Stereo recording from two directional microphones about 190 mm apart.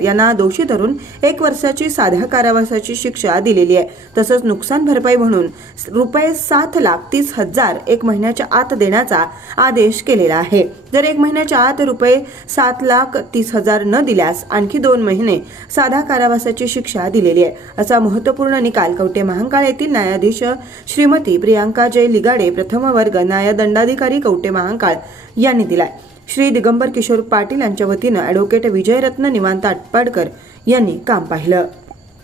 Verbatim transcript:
यांना दोषी धरून एक वर्षाची साध्या कारावासाची शिक्षा दिलेली आहे. तसंच नुकसान भरपाई म्हणून रुपये सात लाख तीस हजार एक महिन्याच्या आत देण्याचा आदेश केलेला आहे. जर एक महिन्याच्या आत रुपये सात लाख तीस हजार न दिल्यास आणखी दोन महिने साधा कारावासाची शिक्षा दिलेली आहे. असा महत्वपूर्ण निकाल कवठे महांकाळ येथील न्यायाधीश श्रीमती प्रियांका जय लिगाडे प्रथम वर्ग न्यायदंडाधिकारी कवठे महांकाळ यांनी दिलाय. श्री दिगंबर किशोर पाटील यांच्या वतीनं ॲडव्होकेट विजयरत्न निवांत आटपाडकर यांनी काम पाहिलं.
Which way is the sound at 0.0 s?
15° right (ahead or behind).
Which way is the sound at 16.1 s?
15° right (ahead or behind).